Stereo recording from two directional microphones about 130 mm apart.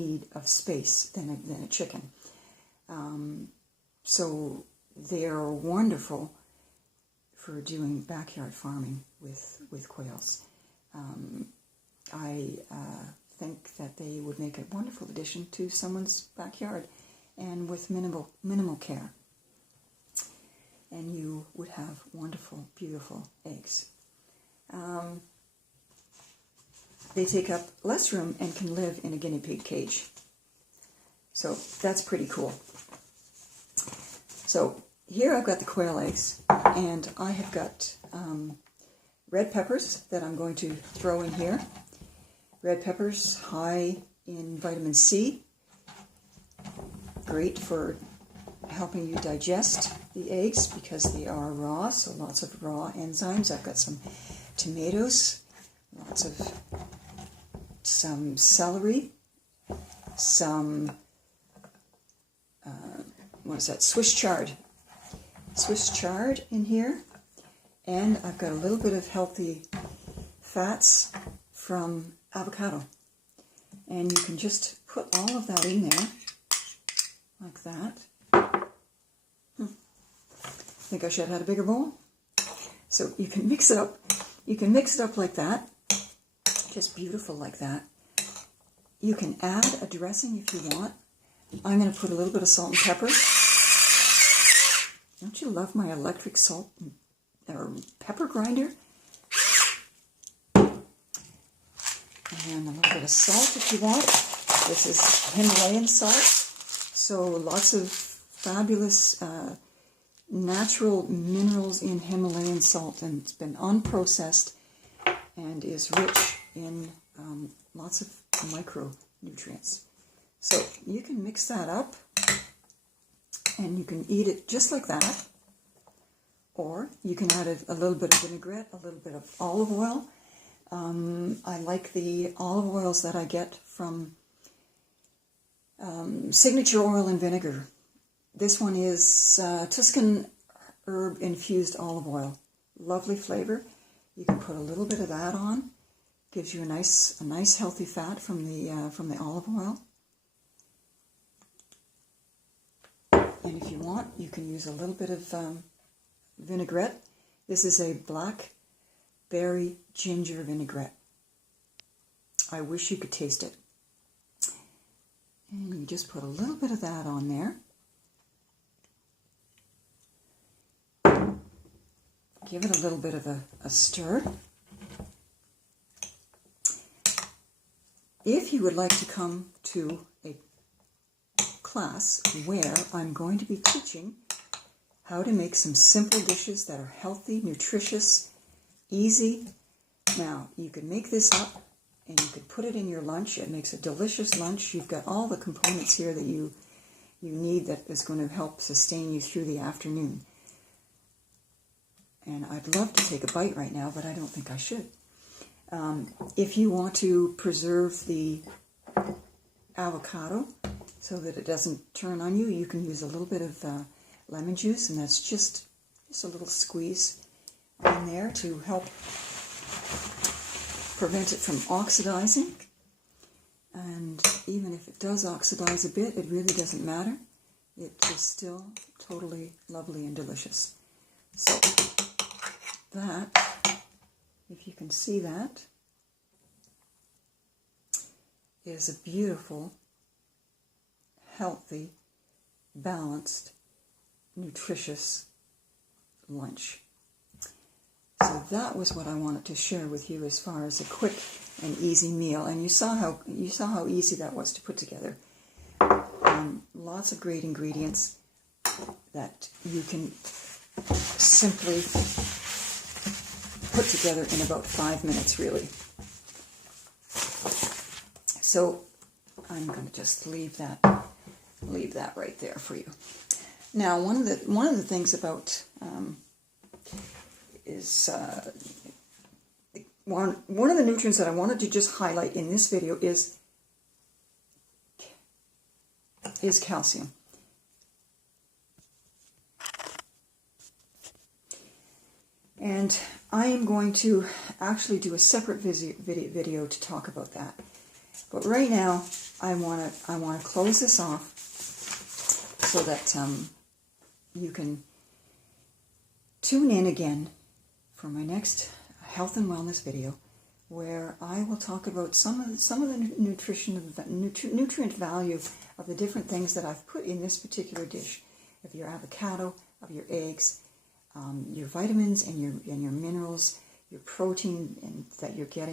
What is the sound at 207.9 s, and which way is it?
Speech, 20° left (ahead or behind).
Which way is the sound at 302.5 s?
10° left (ahead or behind).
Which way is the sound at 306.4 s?
10° left (ahead or behind).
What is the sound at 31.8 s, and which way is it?
Speech, 15° left (ahead or behind).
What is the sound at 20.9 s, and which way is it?
Speech, 15° left (ahead or behind).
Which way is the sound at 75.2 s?
Centre (ahead or behind).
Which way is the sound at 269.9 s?
15° left (ahead or behind).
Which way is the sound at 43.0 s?
15° left (ahead or behind).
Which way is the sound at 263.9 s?
Centre (ahead or behind).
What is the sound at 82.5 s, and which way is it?
Dishes, 15° left (ahead or behind).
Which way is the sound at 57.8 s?
5° left (ahead or behind).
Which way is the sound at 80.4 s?
10° left (ahead or behind).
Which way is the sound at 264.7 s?
10° left (ahead or behind).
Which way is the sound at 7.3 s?
15° left (ahead or behind).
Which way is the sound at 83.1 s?
15° left (ahead or behind).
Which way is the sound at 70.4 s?
15° left (ahead or behind).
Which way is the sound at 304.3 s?
15° left (ahead or behind).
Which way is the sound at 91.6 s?
10° left (ahead or behind).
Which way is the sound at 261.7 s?
10° right (ahead or behind).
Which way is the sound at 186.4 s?
20° left (ahead or behind).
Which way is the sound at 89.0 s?
20° left (ahead or behind).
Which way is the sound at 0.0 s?
15° left (ahead or behind).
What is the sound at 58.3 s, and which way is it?
Speech, 10° left (ahead or behind).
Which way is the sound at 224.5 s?
20° left (ahead or behind).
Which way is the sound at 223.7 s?
15° left (ahead or behind).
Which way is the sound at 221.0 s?
20° left (ahead or behind).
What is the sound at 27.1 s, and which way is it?
Speech, 15° left (ahead or behind).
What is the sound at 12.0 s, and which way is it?
A woman's voice, 10° left (ahead or behind).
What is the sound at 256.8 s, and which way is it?
Speech, 10° left (ahead or behind).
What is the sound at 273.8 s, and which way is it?
Speech, centre (ahead or behind).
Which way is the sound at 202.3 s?
15° left (ahead or behind).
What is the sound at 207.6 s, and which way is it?
Speech, centre (ahead or behind).